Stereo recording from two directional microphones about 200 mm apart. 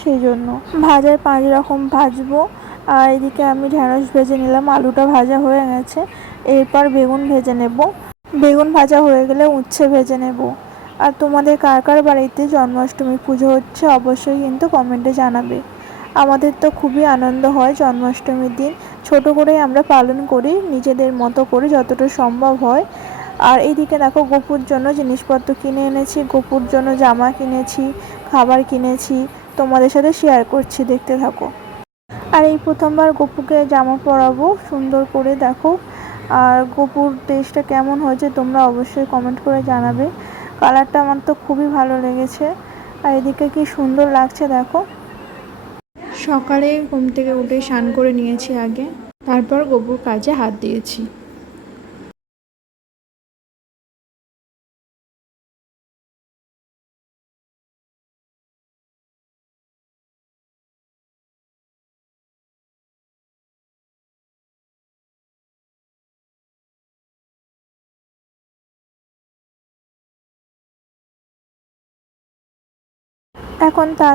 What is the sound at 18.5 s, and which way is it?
Speech, 25° right (ahead or behind).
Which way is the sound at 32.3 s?
20° right (ahead or behind).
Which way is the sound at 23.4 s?
20° right (ahead or behind).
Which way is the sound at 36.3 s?
15° right (ahead or behind).